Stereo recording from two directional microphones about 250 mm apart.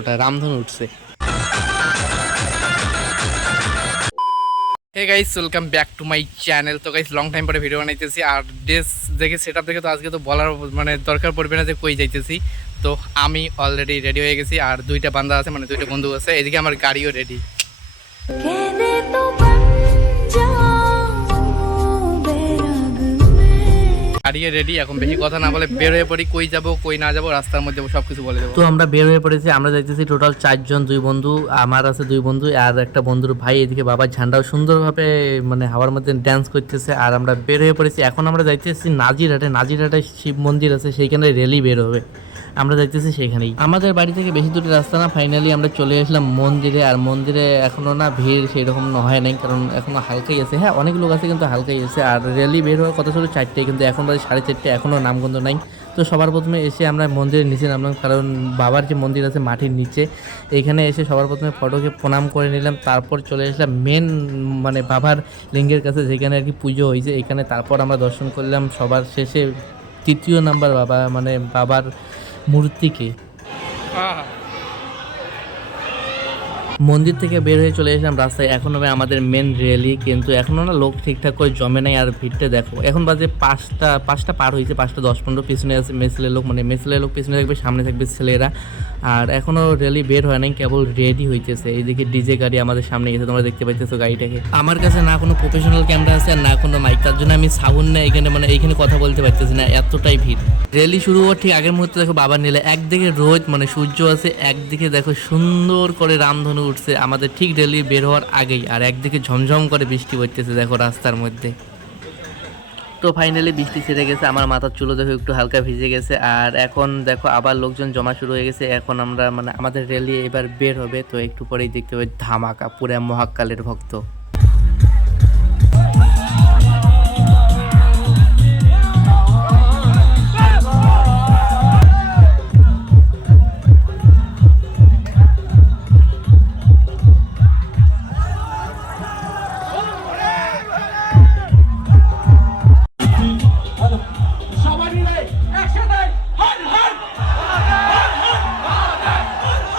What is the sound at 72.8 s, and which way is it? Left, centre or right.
Speech, centre.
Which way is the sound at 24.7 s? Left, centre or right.
Centre.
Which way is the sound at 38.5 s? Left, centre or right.
Centre.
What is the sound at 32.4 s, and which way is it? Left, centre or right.
A man's voice, centre.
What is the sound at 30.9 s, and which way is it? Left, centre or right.
Speech, right.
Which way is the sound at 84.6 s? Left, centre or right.
Centre.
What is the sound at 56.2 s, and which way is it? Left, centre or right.
Speech, centre.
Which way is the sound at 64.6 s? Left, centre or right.
Centre.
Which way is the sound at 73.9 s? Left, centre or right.
Centre.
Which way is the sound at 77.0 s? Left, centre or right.
Centre.